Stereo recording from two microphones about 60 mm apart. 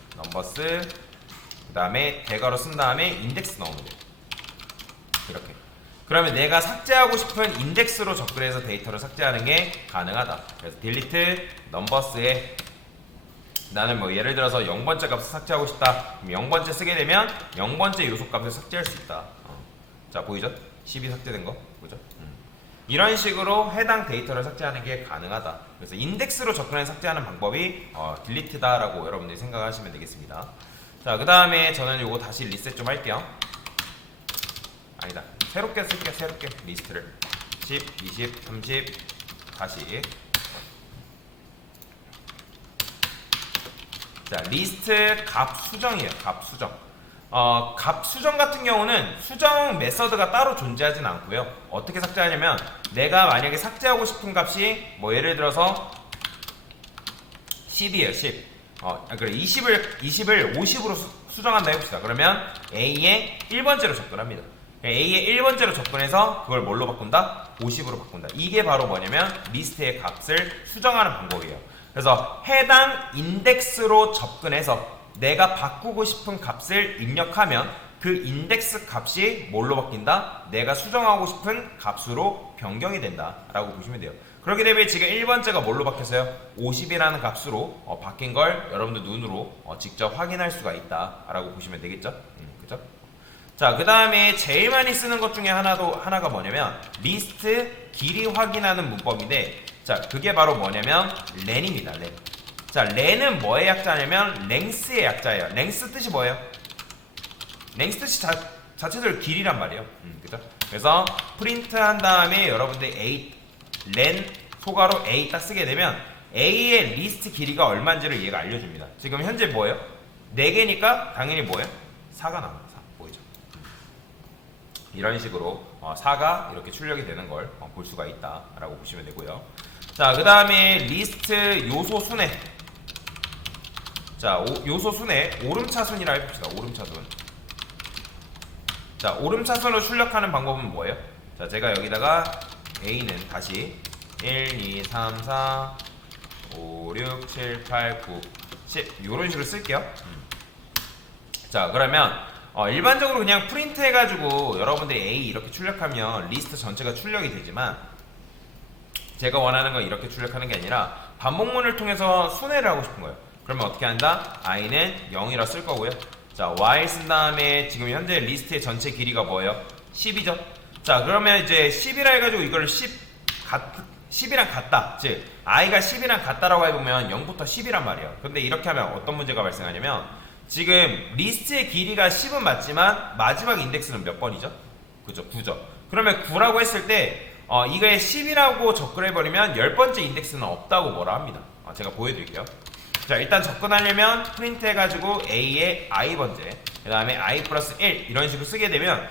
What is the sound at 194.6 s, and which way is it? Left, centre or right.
A man's voice, right.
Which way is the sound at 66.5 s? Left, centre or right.
Right.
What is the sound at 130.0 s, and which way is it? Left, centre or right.
Speech, right.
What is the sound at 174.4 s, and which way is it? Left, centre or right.
A man's voice, right.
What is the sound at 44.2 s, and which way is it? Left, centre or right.
Speech, centre.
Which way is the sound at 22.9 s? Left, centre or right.
Right.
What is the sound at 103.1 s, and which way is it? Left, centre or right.
Speech, right.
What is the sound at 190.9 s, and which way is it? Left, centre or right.
A man's voice, right.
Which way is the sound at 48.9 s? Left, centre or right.
Right.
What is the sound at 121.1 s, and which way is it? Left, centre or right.
Speech, right.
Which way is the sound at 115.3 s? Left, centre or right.
Right.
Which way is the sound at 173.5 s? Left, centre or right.
Right.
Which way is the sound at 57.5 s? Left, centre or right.
Right.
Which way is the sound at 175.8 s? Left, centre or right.
Right.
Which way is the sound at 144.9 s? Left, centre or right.
Right.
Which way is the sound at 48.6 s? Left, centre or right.
Right.